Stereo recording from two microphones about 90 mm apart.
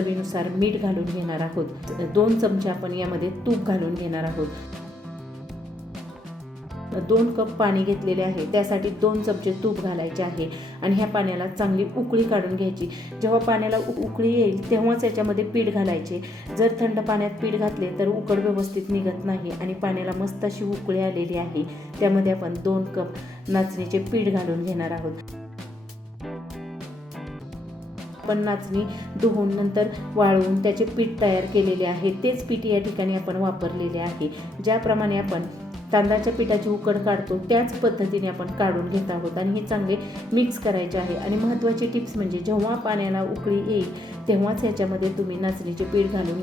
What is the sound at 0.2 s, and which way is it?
A woman's voice, 45° right (ahead or behind).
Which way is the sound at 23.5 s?
35° right (ahead or behind).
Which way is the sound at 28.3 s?
50° right (ahead or behind).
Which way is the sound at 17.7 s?
35° right (ahead or behind).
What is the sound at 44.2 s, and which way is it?
Speech, 55° right (ahead or behind).